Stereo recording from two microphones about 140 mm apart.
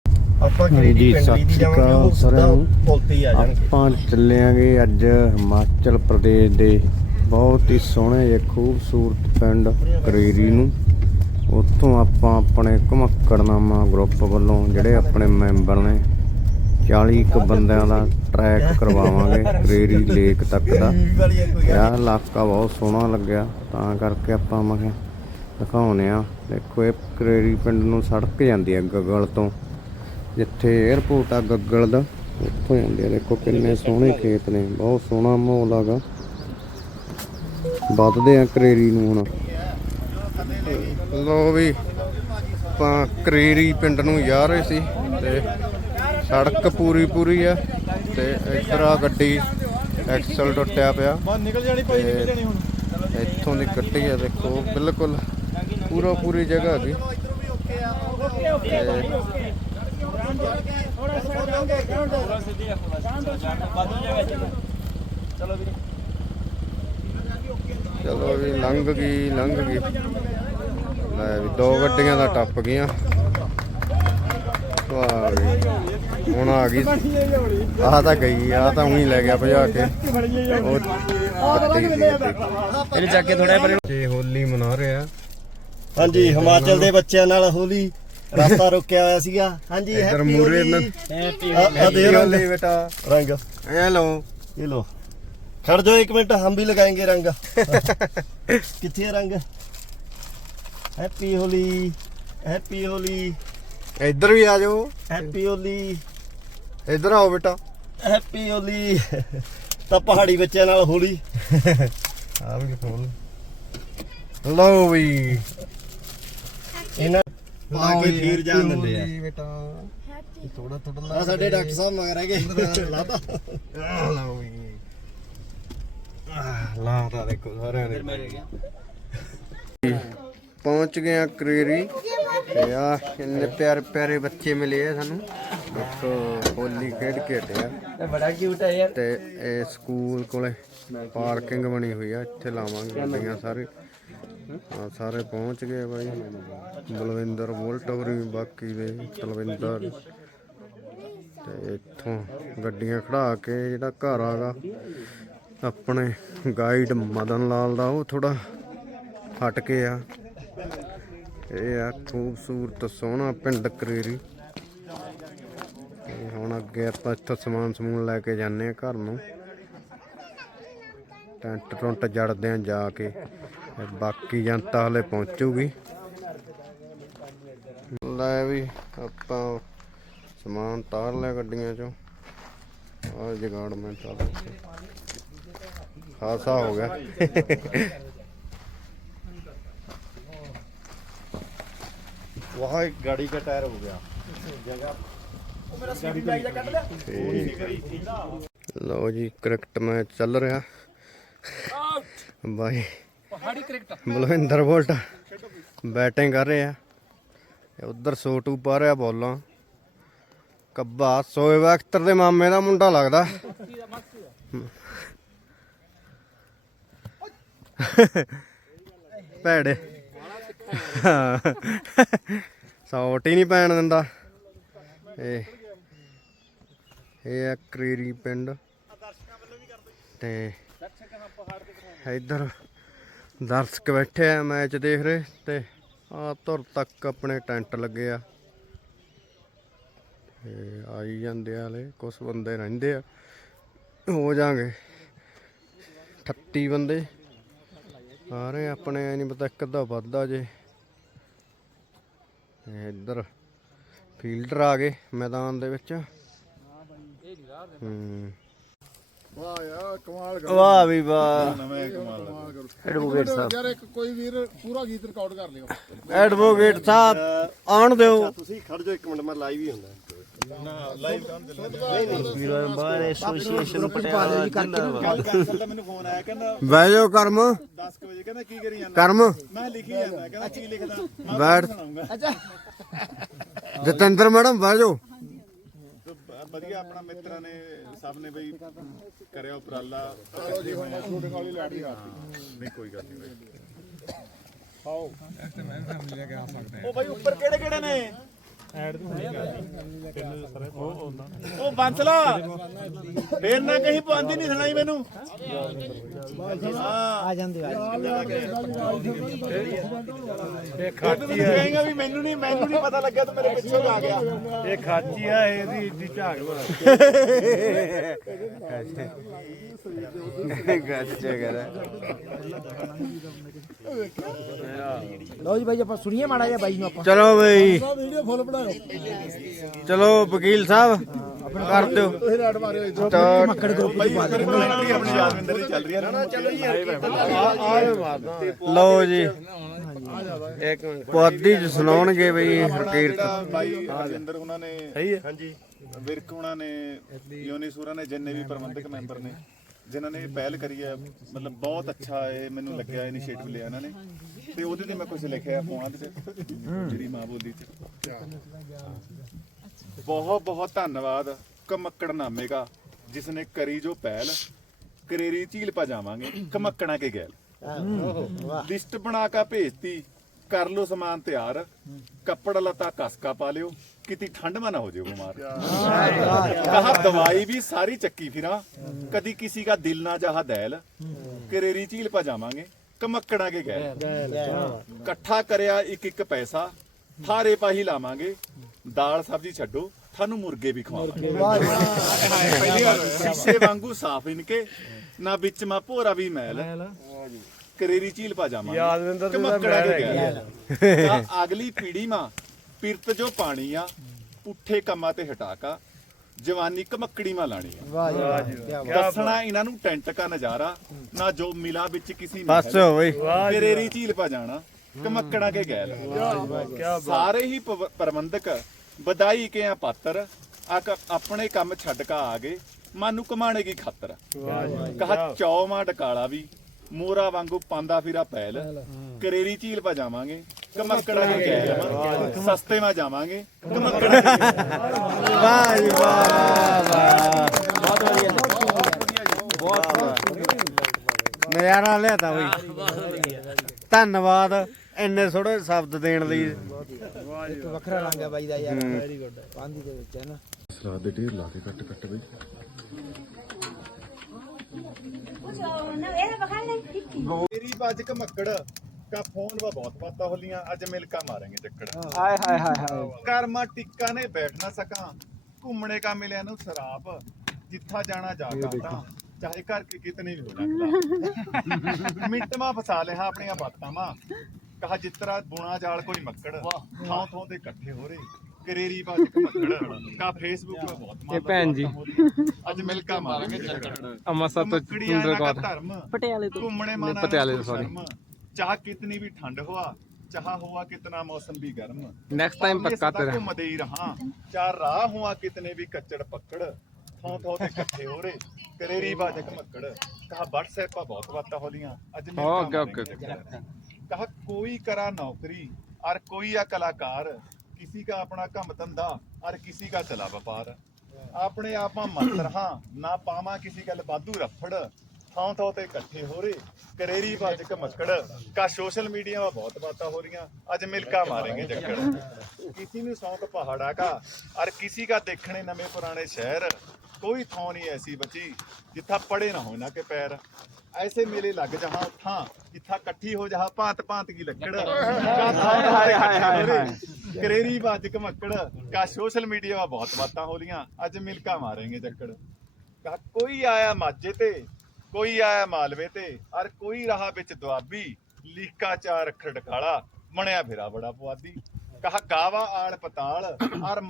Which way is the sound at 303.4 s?
10° right (ahead or behind).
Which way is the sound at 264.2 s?
45° right (ahead or behind).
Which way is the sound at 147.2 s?
Centre (ahead or behind).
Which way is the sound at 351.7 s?
10° right (ahead or behind).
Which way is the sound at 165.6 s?
5° left (ahead or behind).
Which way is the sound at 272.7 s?
35° right (ahead or behind).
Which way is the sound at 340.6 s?
15° right (ahead or behind).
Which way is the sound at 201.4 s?
Centre (ahead or behind).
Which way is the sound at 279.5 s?
50° left (ahead or behind).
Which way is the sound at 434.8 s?
10° left (ahead or behind).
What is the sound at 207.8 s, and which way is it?
Speech, centre (ahead or behind).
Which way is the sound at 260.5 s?
Centre (ahead or behind).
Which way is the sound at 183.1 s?
5° right (ahead or behind).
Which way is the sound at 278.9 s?
25° right (ahead or behind).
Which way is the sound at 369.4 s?
10° right (ahead or behind).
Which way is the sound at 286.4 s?
60° left (ahead or behind).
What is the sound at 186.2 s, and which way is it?
Speech, 5° right (ahead or behind).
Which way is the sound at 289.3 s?
60° left (ahead or behind).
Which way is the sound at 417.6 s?
5° right (ahead or behind).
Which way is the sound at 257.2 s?
5° left (ahead or behind).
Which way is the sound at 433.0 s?
15° right (ahead or behind).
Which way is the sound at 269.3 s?
Centre (ahead or behind).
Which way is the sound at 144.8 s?
5° left (ahead or behind).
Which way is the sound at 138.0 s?
25° left (ahead or behind).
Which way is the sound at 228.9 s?
35° right (ahead or behind).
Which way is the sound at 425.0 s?
5° right (ahead or behind).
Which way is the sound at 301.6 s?
10° right (ahead or behind).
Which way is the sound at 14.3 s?
Centre (ahead or behind).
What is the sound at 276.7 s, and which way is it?
Speech, 20° right (ahead or behind).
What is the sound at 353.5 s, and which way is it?
Speech, 65° right (ahead or behind).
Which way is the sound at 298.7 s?
55° left (ahead or behind).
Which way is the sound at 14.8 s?
15° left (ahead or behind).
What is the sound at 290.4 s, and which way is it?
Speech, 35° right (ahead or behind).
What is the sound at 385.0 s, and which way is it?
Speech, centre (ahead or behind).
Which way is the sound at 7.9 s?
40° left (ahead or behind).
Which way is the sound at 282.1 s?
40° right (ahead or behind).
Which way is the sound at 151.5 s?
5° right (ahead or behind).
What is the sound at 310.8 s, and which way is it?
Speech, 10° right (ahead or behind).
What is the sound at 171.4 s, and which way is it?
Speech, 5° right (ahead or behind).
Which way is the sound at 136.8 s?
15° right (ahead or behind).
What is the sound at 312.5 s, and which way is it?
A man's voice, 40° left (ahead or behind).